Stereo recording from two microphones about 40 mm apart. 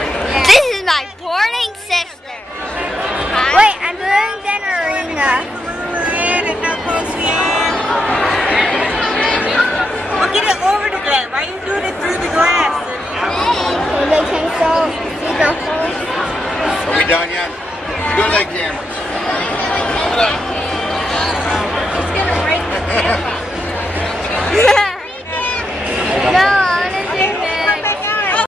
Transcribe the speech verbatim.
Yeah. This is my boarding sister. Hi. Wait, I'm doing Denarina. And how close we are. Look at it over the glass. Why are you doing it through the glass? So they can show see the hole. Are we done yet? Good leg cameras. It's gonna break the camera. No, I want to do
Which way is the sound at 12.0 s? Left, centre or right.
Centre.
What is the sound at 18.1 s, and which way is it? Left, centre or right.
Speech, left.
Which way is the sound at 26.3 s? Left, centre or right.
Centre.